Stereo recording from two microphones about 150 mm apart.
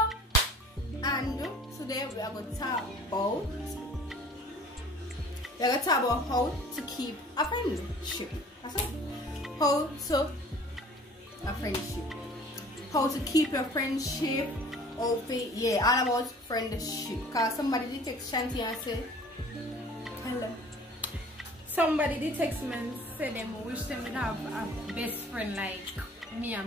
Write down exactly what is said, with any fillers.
And today we are going to talk about we are going to talk about how to keep a friendship. That's it. How to a friendship. How to keep your friendship. Okay, yeah, all about friendship. Cause somebody did text Shanti and say hello. Somebody did text me and say them wish them would have a best friend like me and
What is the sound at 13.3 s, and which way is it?
Music, 25° left (ahead or behind).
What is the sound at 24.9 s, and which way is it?
A woman's voice, 10° right (ahead or behind).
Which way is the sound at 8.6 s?
30° left (ahead or behind).